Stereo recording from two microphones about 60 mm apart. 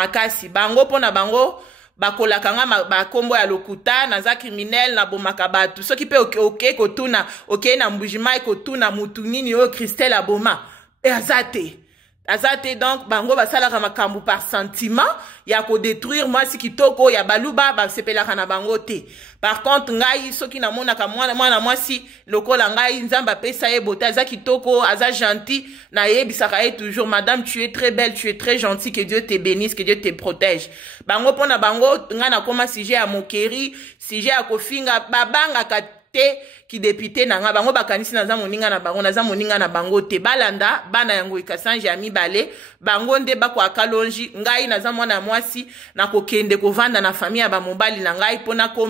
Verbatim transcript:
makasi bango pona bango bakolakanga bakombo ya lokuta naza criminel na bomaka batu soki pe oke oke kotuna oke na mbujima kotuna mutu nini o Christelle aboma e azate azate donc bango basalaka makambo par sentiment ya ko détruire moi si kitoko ya baluba ba sepelaka na bango te. Par contre ngai soki na mona ka mwana mwana mwasi lokola ngai nzamba pesa ye bota aza kitoko aza gentil na yebisaka ye toujours madame tu es très belle tu es très gentille que Dieu te bénisse que Dieu te protège. Bango pona bango nga na koma sujet ya mokeri sujet ya kofinga babanga ka te ki député na nga bango bakanisi na za moninga na bango na za moninga na bango te balanda bana yango ikasanje ya mibale bango nde bako akalonji ngai na za mwana mwasi na kokende kovanda na famille ya ba mobali na ngai pona ko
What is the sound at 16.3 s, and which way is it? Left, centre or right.
Speech, left.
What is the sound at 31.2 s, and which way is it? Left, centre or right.
Speech, left.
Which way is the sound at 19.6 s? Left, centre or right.
Left.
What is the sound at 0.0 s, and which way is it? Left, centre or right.
Speech, centre.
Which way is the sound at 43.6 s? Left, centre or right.
Centre.